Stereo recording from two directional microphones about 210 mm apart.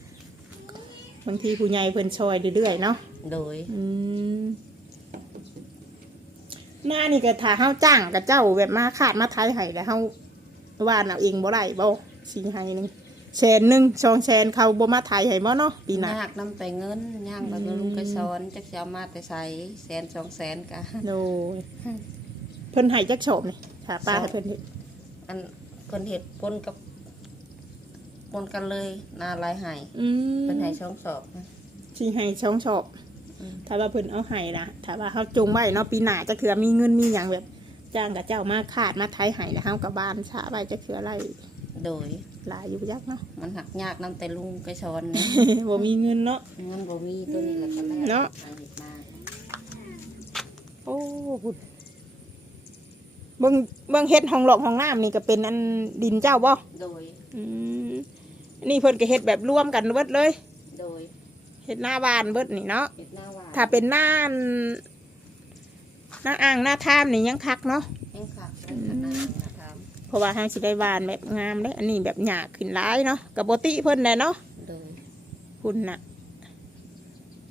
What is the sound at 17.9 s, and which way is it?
A woman's voice, centre (ahead or behind).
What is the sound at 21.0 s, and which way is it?
A woman's voice, 20° right (ahead or behind).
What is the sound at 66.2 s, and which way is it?
Speech, 5° right (ahead or behind).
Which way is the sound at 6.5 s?
25° right (ahead or behind).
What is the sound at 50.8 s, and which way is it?
Speech, 10° right (ahead or behind).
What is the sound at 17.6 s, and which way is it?
A woman's voice, 20° right (ahead or behind).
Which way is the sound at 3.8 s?
20° right (ahead or behind).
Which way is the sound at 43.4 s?
Centre (ahead or behind).